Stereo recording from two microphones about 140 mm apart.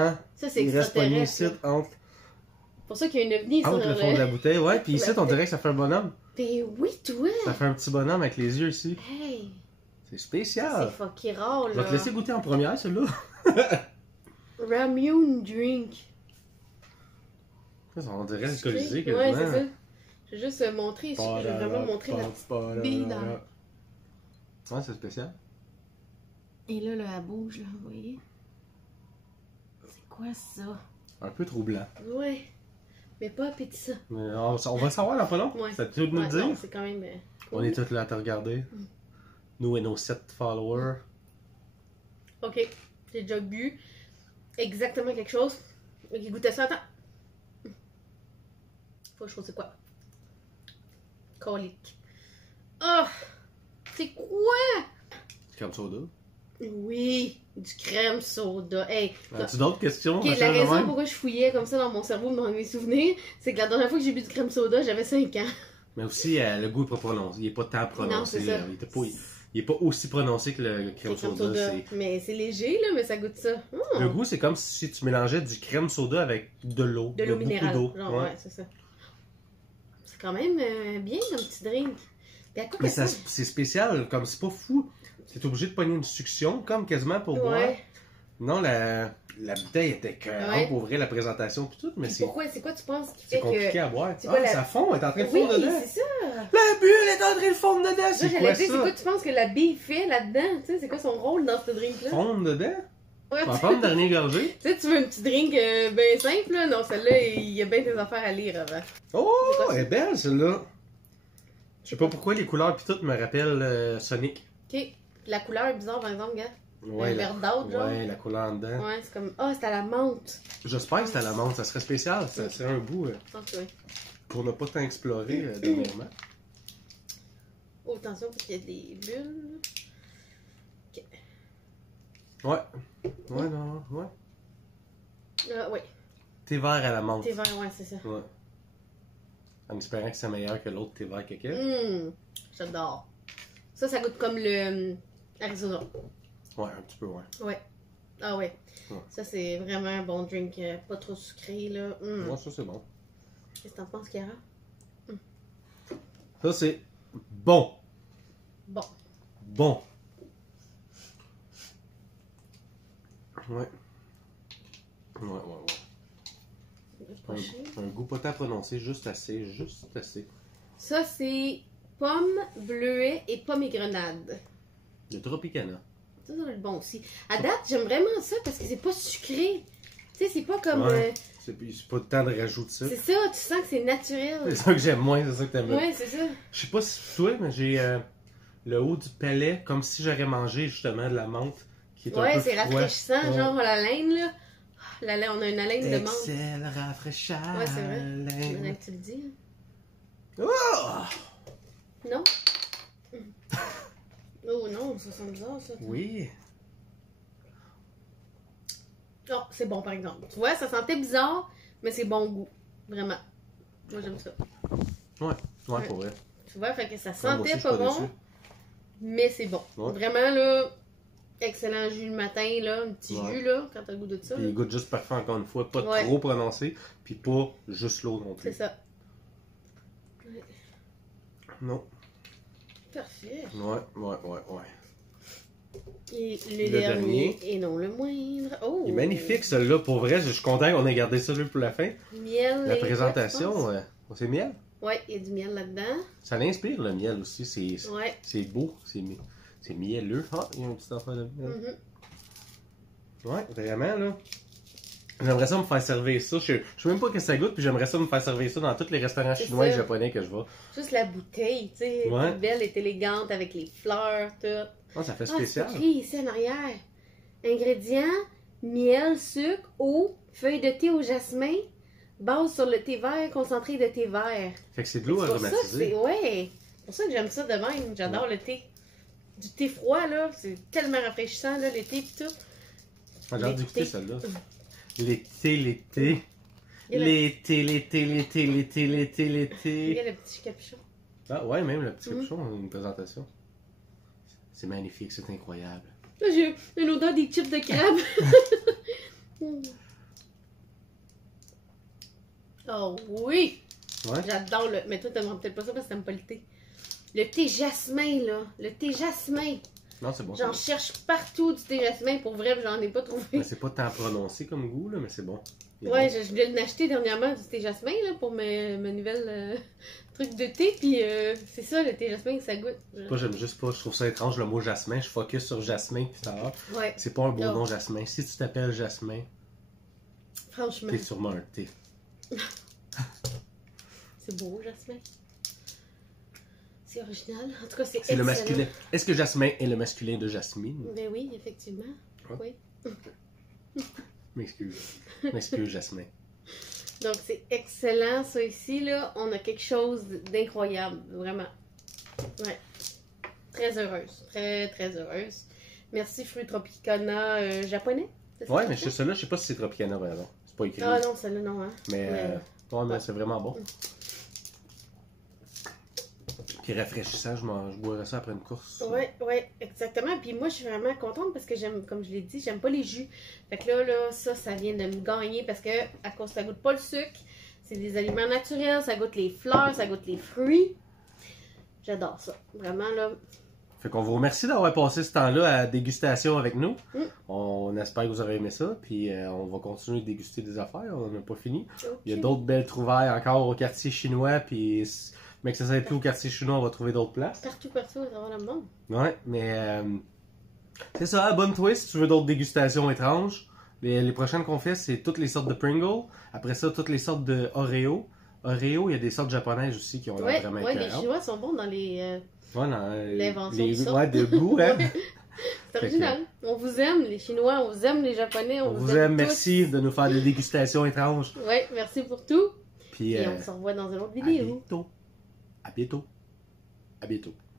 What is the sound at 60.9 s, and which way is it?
Speech, 5° right (ahead or behind).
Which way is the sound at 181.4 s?
15° left (ahead or behind).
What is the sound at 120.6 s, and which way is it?
Speech, 20° left (ahead or behind).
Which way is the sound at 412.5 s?
10° left (ahead or behind).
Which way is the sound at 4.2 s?
15° left (ahead or behind).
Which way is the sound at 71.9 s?
10° right (ahead or behind).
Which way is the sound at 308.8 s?
10° right (ahead or behind).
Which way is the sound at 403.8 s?
15° left (ahead or behind).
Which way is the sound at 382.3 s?
20° right (ahead or behind).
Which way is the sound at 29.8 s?
10° right (ahead or behind).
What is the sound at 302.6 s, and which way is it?
Ratchet, 10° right (ahead or behind).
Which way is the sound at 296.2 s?
10° right (ahead or behind).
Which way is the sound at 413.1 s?
5° right (ahead or behind).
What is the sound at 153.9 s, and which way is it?
Speech, 5° right (ahead or behind).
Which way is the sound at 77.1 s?
5° right (ahead or behind).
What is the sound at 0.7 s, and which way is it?
Speech, 5° right (ahead or behind).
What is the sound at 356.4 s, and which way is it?
Speech, 10° right (ahead or behind).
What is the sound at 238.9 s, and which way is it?
Speech, 15° left (ahead or behind).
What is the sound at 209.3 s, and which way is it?
A woman's voice, 10° right (ahead or behind).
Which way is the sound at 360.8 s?
10° right (ahead or behind).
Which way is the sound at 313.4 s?
15° left (ahead or behind).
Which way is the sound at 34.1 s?
15° left (ahead or behind).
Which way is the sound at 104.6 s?
5° right (ahead or behind).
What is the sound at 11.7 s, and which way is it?
Speech, 20° left (ahead or behind).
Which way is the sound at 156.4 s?
25° left (ahead or behind).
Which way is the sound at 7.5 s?
20° left (ahead or behind).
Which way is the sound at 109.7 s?
15° left (ahead or behind).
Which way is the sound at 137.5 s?
10° right (ahead or behind).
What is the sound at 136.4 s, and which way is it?
Speech, 15° left (ahead or behind).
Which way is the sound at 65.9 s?
15° left (ahead or behind).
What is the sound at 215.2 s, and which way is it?
Speech, 15° left (ahead or behind).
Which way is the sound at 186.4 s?
15° left (ahead or behind).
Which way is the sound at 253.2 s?
15° left (ahead or behind).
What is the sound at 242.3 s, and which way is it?
Speech, 5° right (ahead or behind).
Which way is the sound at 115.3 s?
5° right (ahead or behind).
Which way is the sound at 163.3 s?
15° left (ahead or behind).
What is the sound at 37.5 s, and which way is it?
Speech, 10° left (ahead or behind).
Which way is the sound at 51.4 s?
15° right (ahead or behind).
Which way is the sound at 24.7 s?
20° left (ahead or behind).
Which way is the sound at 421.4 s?
10° right (ahead or behind).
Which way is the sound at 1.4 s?
20° left (ahead or behind).